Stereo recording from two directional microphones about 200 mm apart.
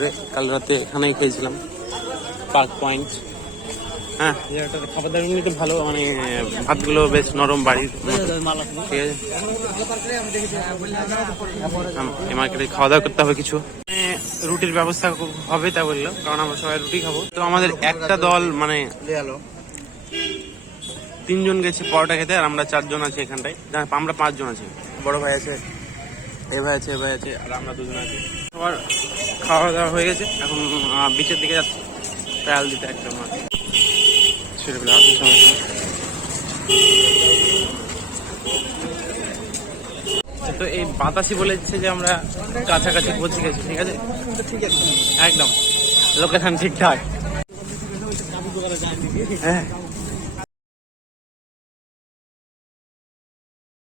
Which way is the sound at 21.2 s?
10° left (ahead or behind).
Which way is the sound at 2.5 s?
30° left (ahead or behind).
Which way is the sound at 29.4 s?
5° left (ahead or behind).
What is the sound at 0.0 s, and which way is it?
Speech, 20° left (ahead or behind).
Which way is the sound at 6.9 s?
5° left (ahead or behind).